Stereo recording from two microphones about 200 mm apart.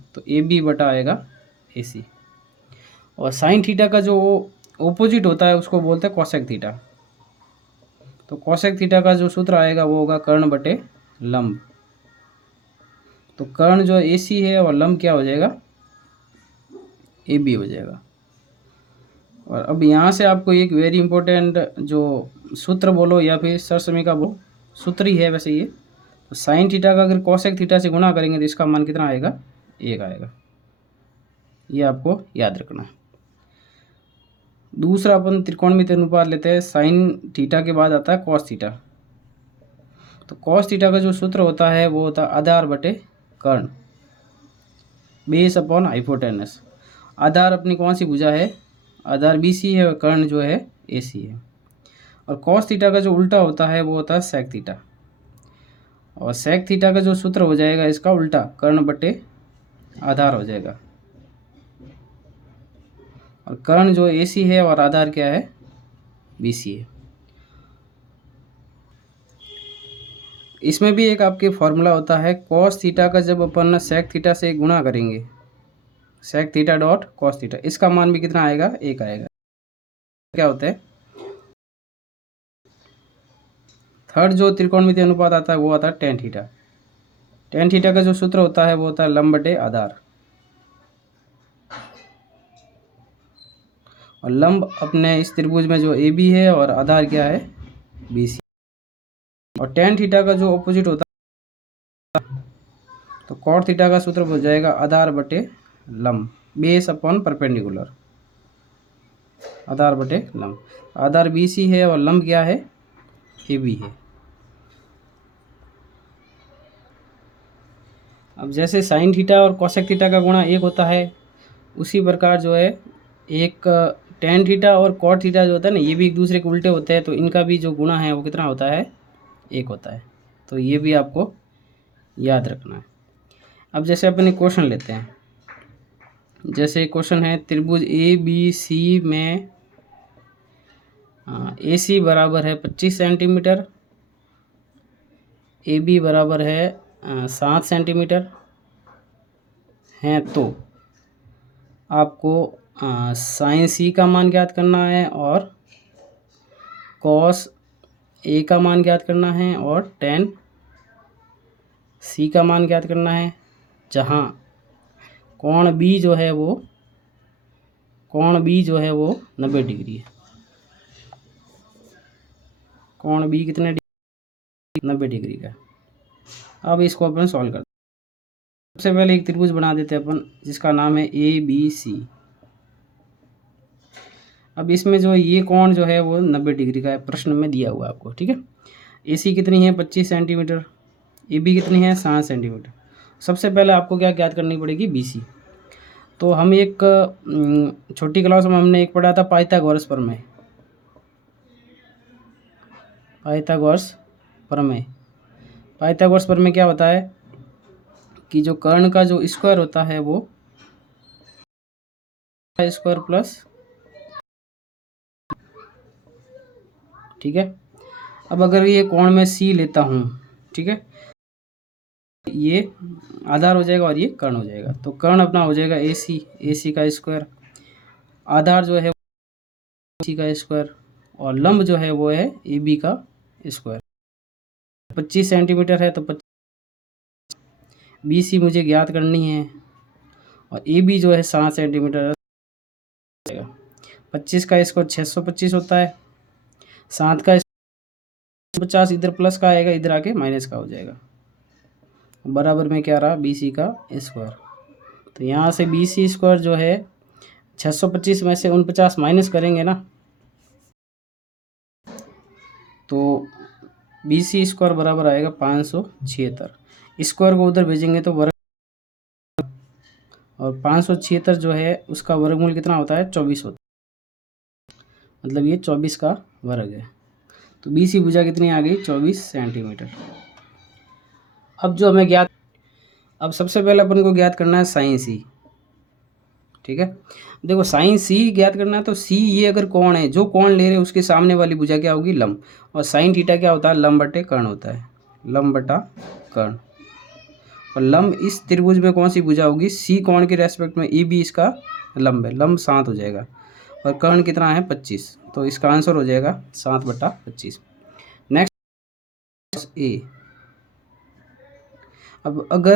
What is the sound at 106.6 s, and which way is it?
Speech, 45° right (ahead or behind).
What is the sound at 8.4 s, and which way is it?
Speech, 50° right (ahead or behind).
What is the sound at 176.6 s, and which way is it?
Speech, 50° right (ahead or behind).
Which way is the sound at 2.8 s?
40° right (ahead or behind).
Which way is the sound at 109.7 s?
40° right (ahead or behind).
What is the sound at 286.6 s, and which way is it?
Speech, 45° right (ahead or behind).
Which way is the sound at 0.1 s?
50° right (ahead or behind).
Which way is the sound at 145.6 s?
40° right (ahead or behind).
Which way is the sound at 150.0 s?
40° right (ahead or behind).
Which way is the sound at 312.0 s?
45° right (ahead or behind).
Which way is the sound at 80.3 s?
45° right (ahead or behind).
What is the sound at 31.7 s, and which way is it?
Speech, 50° right (ahead or behind).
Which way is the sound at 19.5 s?
50° right (ahead or behind).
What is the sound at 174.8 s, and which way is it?
Speech, 40° right (ahead or behind).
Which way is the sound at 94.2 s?
45° right (ahead or behind).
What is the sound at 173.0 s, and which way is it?
Speech, 45° right (ahead or behind).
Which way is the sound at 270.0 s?
40° right (ahead or behind).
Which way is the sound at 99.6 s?
45° right (ahead or behind).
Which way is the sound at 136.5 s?
50° right (ahead or behind).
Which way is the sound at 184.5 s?
50° right (ahead or behind).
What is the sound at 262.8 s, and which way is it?
Speech, 45° right (ahead or behind).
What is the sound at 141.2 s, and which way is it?
Speech, 45° right (ahead or behind).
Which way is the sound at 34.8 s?
50° right (ahead or behind).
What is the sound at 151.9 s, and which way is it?
Speech, 50° right (ahead or behind).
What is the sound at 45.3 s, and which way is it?
Speech, 50° right (ahead or behind).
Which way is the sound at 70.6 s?
45° right (ahead or behind).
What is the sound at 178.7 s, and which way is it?
Speech, 50° right (ahead or behind).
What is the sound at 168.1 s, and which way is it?
Speech, 40° right (ahead or behind).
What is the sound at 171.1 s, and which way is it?
Music, 35° right (ahead or behind).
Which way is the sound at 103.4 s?
45° right (ahead or behind).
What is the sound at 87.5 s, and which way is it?
Speech, 45° right (ahead or behind).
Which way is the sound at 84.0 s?
45° right (ahead or behind).